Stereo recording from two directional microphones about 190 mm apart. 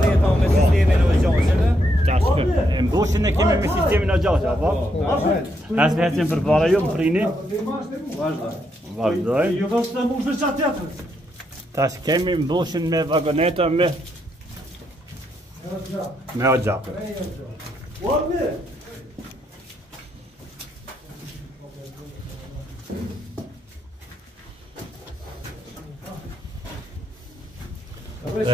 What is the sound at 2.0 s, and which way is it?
Speech, 30° right (ahead or behind).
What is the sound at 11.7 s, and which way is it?
Speech, 20° right (ahead or behind).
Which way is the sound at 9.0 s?
5° right (ahead or behind).